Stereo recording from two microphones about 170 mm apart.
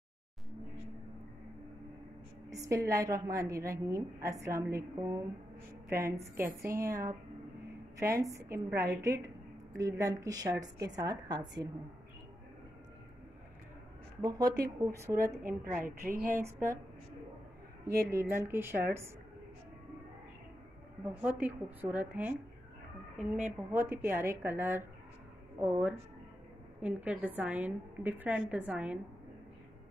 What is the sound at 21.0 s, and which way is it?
A woman's voice, 10° right (ahead or behind).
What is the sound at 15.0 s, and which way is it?
A woman's voice, 15° right (ahead or behind).